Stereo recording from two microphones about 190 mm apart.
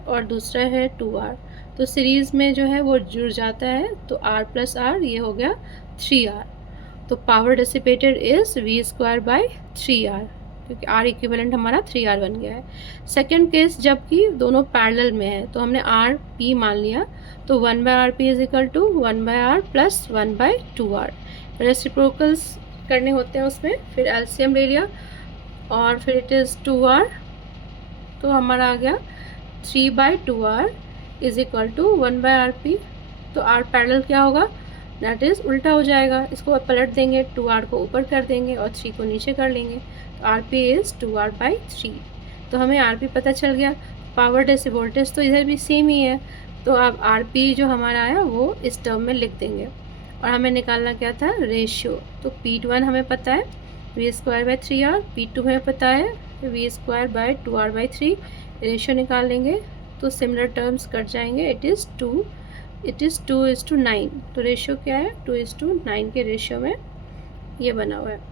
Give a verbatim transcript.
और दूसरा है टू आर, तो सीरीज़ में जो है वो जुड़ जाता है, तो आर प्लस आर ये हो गया थ्री आर। तो power dissipated is we square by three are, क्योंकि आर इक्विवेलेंट हमारा थ्री आर बन गया है। सेकेंड केस जबकि दोनों पैरेलल में है, तो हमने आर पी मान लिया, तो one by R P is equal to one by are plus one by two are. Reciprocals करने होते हैं उसमें, फिर एलसीएम ले लिया और फिर इट इज़ टू आर, तो हमारा आ गया three by two are is equal to one by R P. तो आर पैरेलल क्या होगा, दैट इज़ उल्टा हो जाएगा, इसको पलट देंगे, टू आर को ऊपर कर देंगे और थ्री को नीचे कर लेंगे, तो R P is to R by three. तो हमें आर पी पता चल गया। पावर डेसी वोल्टेज तो इधर भी सेम ही है, तो अब आर पी जो हमारा आया वो इस टर्म में लिख देंगे। और हमें निकालना क्या था, रेशियो। तो पी वन हमें पता है we square by three are, P to हमें पता है we square by two R by three. Ratio निकाल लेंगे तो सिमिलर टर्म्स कट जाएंगे, it is to it is two is to nine. तो रेशियो क्या है, टू इज़ टू नाइन के रेशियो में ये बना हुआ है।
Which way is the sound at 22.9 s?
65° right (ahead or behind).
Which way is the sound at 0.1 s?
60° right (ahead or behind).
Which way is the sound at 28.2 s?
65° right (ahead or behind).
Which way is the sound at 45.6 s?
65° right (ahead or behind).